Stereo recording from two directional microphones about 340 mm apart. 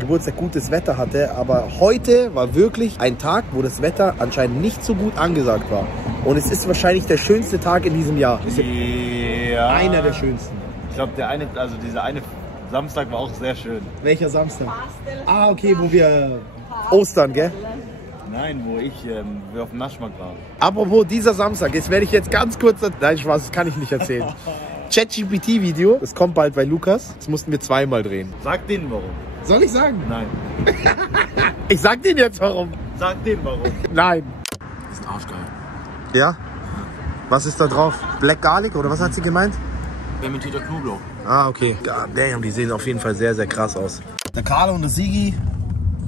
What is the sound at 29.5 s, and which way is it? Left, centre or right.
Snicker, right.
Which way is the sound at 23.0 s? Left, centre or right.
Centre.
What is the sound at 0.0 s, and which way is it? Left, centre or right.
Speech, centre.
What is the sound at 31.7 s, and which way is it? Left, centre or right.
Speech, centre.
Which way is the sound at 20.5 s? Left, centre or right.
Centre.